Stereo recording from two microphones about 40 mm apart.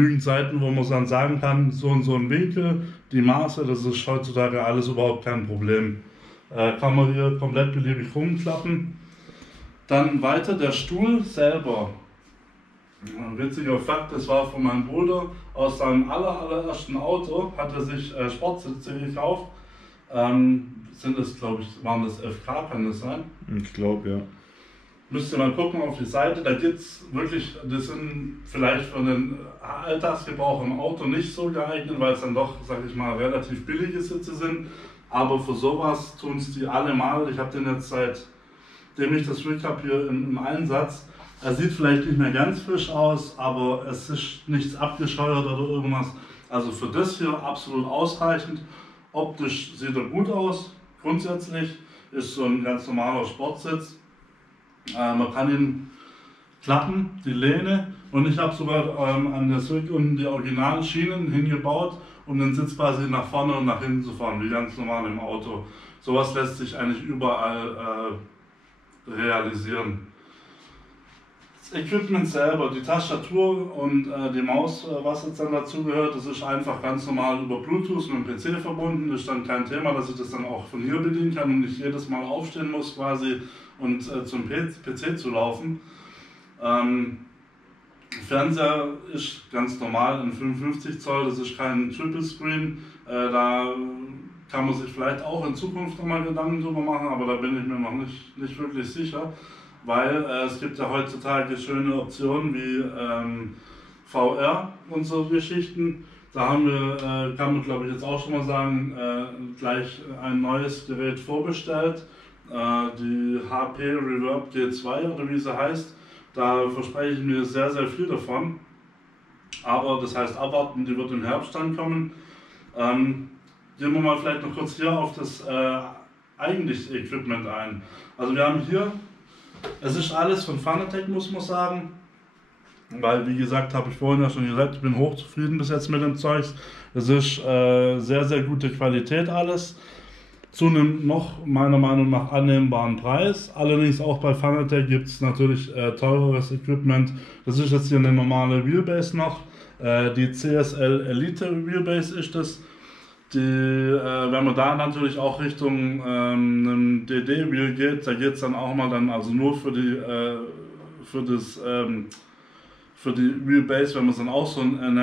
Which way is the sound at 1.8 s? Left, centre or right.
Centre.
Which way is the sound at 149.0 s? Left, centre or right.
Centre.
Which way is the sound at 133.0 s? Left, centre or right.
Centre.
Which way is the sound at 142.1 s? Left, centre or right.
Right.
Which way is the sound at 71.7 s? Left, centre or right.
Centre.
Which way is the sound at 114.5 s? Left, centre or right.
Centre.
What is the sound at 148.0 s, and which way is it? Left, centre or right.
Speech, centre.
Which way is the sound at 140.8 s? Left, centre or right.
Centre.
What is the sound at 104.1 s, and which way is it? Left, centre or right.
Speech, centre.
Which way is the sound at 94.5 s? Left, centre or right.
Centre.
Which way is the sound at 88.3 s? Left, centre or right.
Centre.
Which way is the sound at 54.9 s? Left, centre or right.
Centre.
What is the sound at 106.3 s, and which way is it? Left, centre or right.
A man's voice, right.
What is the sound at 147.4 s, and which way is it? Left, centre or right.
Speech, left.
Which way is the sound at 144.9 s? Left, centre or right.
Right.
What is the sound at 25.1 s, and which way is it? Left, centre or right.
A man's voice, right.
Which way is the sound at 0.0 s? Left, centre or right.
Centre.